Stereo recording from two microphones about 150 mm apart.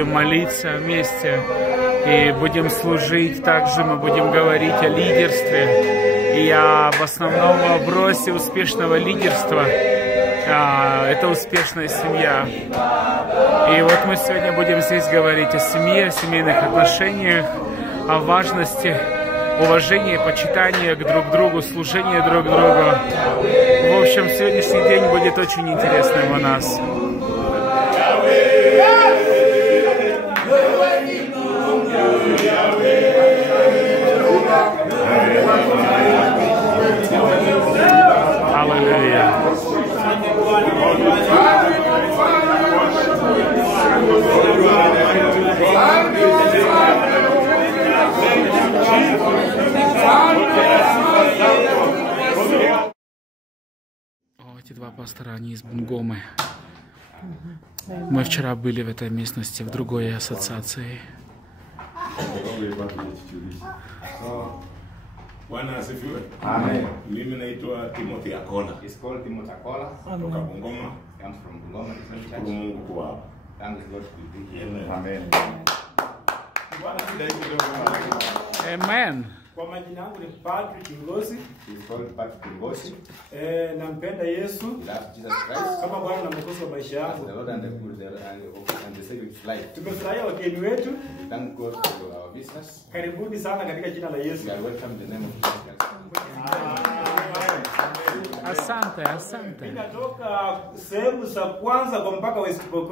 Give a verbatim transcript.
молиться вместе и будем служить. Также мы будем говорить о лидерстве и о, в основном о вопросе успешного лидерства. Это успешная семья. И вот мы сегодня будем здесь говорить о семье, о семейных отношениях, о важности уважения, почитания друг к другу, служения друг другу. В общем, сегодняшний день будет очень интересным у нас. Аллилуйя. О, эти два пастора, они из Бунгомы. Мы вчера были в этой местности, в другой ассоциации. Bwana asifiwe. Amen. Mimi naitwa Timothy Akola. It's called Timothy Akola. Kutoka Bungoma. Comes from Bungoma. Shukuru Mungu kwa hapa. Thank God to be here. Amen. Amen. Kwa majina yangu ni Patrick Ngosi. It's called Patrick Ngosi. Eh, nampenda Yesu. Love Jesus Christ. Kama Bwana na Mwokozi wa maisha yangu. The Lord and the good and the Savior of life. Tumefurahia wageni wetu. Thank God for our visitors. Karibuni sana katika jina la Yesu. We welcome the name of Jesus. Asante, asante. Ninatoka sehemu za kwanza kwa mpaka West Pokot.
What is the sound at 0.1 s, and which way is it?
A man's voice, 10° left (ahead or behind).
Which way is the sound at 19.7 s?
10° left (ahead or behind).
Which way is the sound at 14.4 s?
20° left (ahead or behind).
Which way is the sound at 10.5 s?
5° left (ahead or behind).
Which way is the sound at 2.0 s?
10° left (ahead or behind).